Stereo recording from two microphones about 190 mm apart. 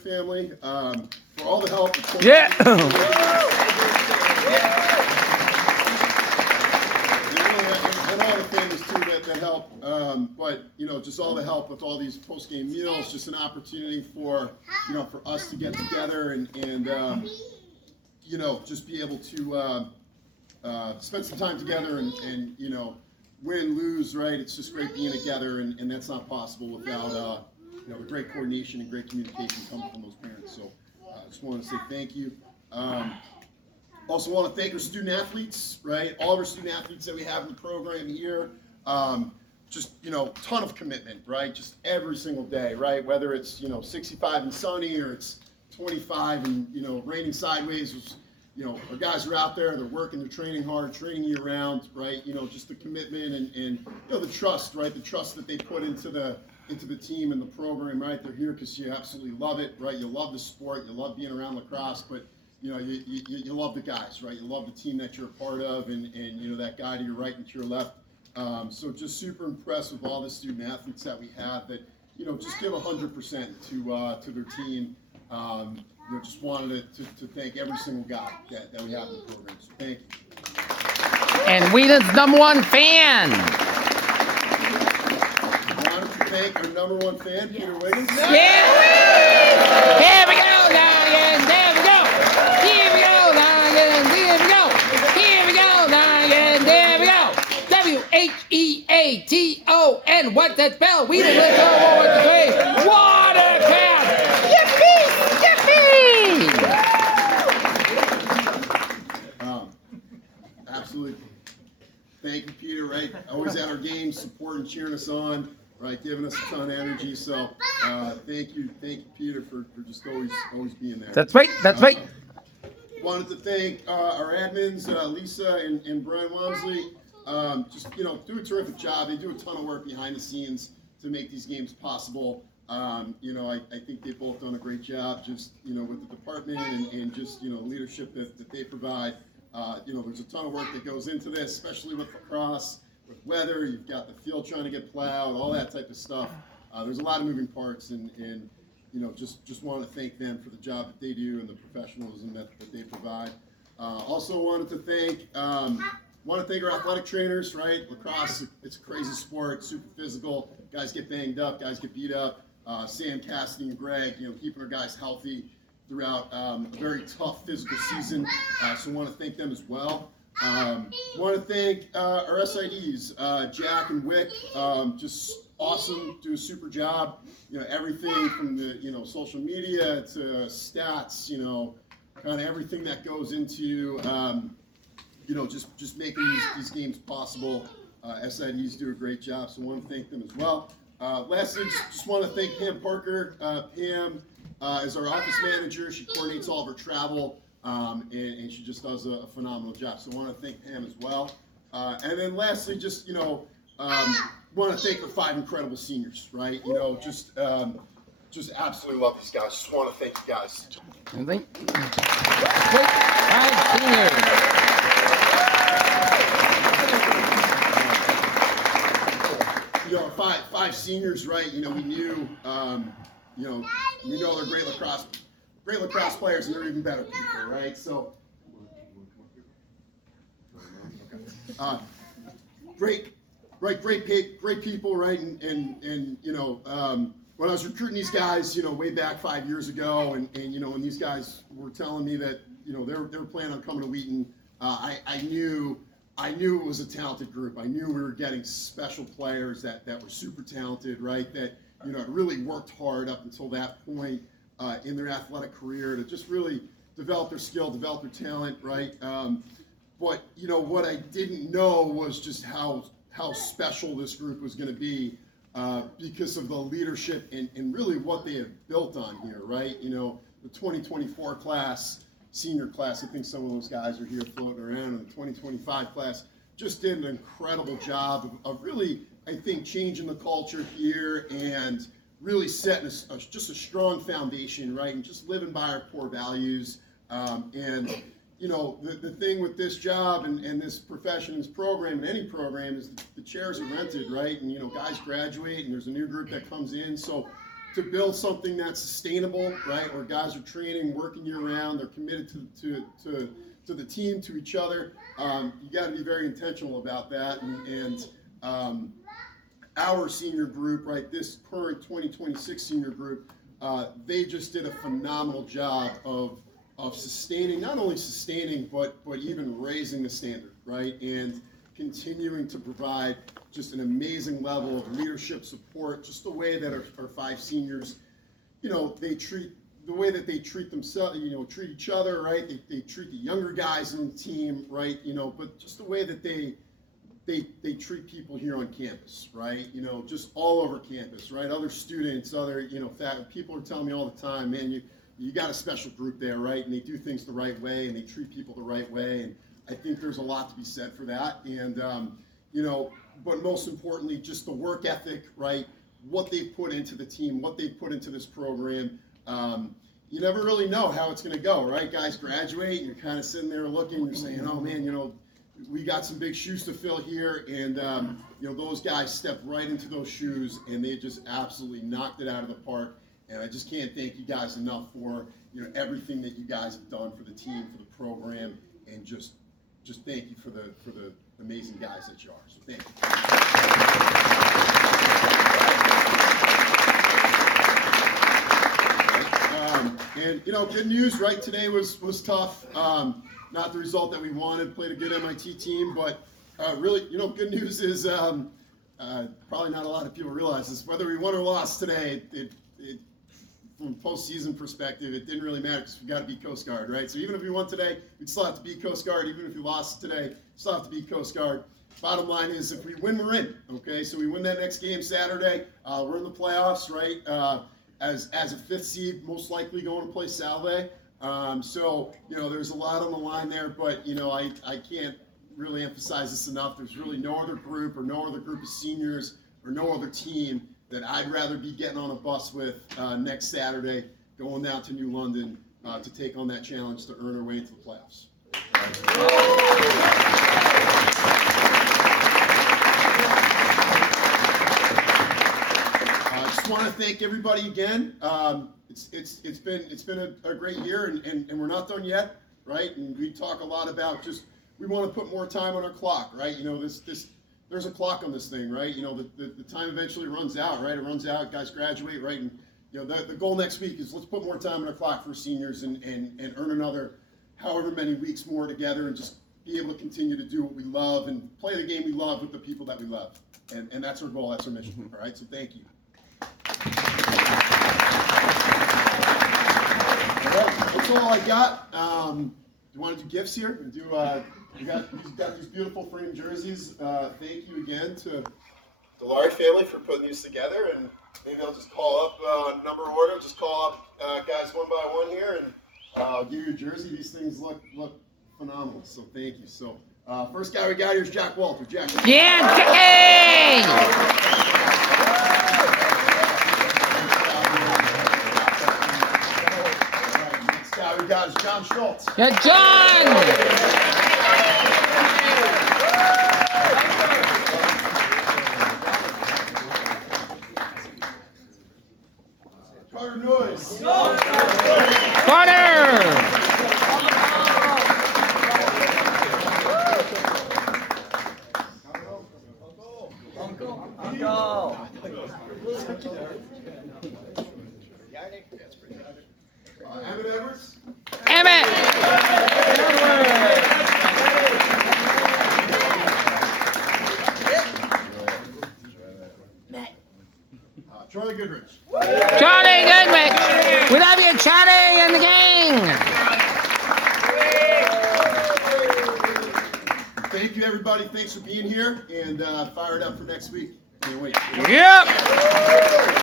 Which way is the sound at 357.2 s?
20° left (ahead or behind).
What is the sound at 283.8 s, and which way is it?
A man's voice, 20° left (ahead or behind).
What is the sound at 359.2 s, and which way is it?
A man's voice, 25° left (ahead or behind).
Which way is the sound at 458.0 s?
25° left (ahead or behind).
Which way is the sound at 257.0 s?
20° left (ahead or behind).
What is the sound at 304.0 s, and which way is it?
A man's voice, 20° left (ahead or behind).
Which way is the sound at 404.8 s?
25° left (ahead or behind).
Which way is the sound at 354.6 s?
25° left (ahead or behind).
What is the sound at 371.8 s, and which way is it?
A man's voice, 25° left (ahead or behind).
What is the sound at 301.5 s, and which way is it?
A man's voice, 20° left (ahead or behind).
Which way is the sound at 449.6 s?
20° left (ahead or behind).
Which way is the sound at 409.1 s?
25° left (ahead or behind).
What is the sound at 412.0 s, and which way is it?
A man's voice, 25° left (ahead or behind).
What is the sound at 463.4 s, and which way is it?
A man's voice, 25° left (ahead or behind).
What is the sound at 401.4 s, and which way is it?
A man's voice, 25° left (ahead or behind).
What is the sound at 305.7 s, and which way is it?
A man's voice, 20° left (ahead or behind).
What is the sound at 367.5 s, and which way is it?
A man's voice, 25° left (ahead or behind).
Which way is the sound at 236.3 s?
15° left (ahead or behind).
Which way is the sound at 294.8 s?
20° left (ahead or behind).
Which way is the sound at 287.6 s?
20° left (ahead or behind).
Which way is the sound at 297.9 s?
20° left (ahead or behind).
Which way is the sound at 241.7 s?
20° left (ahead or behind).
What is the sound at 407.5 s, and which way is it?
A man's voice, 25° left (ahead or behind).